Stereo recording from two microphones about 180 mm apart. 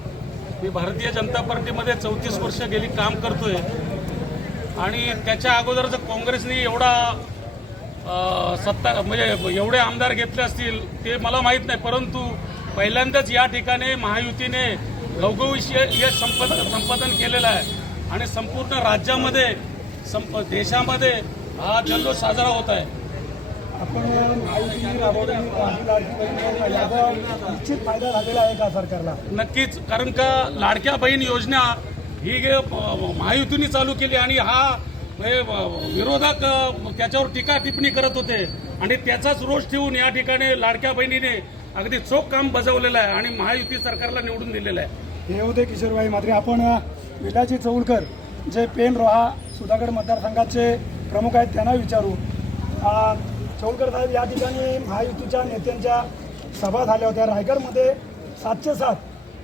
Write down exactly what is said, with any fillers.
मी भारतीय जनता पार्टीमध्ये चौतीस वर्ष गेली काम करतोय आणि त्याच्या अगोदर जर काँग्रेसने एवढा सत्ता म्हणजे एवढे आमदार घेतले असतील ते मला माहीत नाही, परंतु पहिल्यांदाच या ठिकाणी महायुतीने घवघवीत यश संपादन संपादन केलेलं आहे आणि संपूर्ण राज्यामध्ये संप देशामध्ये हा जल्लोष साजरा होत आहे। आपण निश्चित फायदा झालेला आहे का सरकारला? नक्कीच, कारण का लाडक्या बहीण योजना ही महायुतीने चालू केली आणि हा विरोधक त्याच्यावर टीका टिप्पणी करत होते आणि त्याचाच रोष ठेवून या ठिकाणी लाडक्या बहिणीने अगदी चोख काम बजावलेलं आहे आणि महायुती सरकारला निवडून दिलेलं आहे। हे होते किशोरभाई म्हात्रे। आपण विलाजी चौलकर जे पेण रोहा सुधागड मतदारसंघाचे प्रमुख आहेत त्यांना विचारू। चौलकर साहेब, या ठिकाणी महायुतीच्या नेत्यांच्या सभा झाल्या होत्या। रायगडमध्ये सातशे सात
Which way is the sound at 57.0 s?
Centre (ahead or behind).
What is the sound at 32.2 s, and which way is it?
A man's voice, 15° right (ahead or behind).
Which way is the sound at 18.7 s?
10° left (ahead or behind).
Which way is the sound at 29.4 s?
5° left (ahead or behind).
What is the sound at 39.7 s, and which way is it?
Speech, 50° right (ahead or behind).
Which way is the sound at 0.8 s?
Centre (ahead or behind).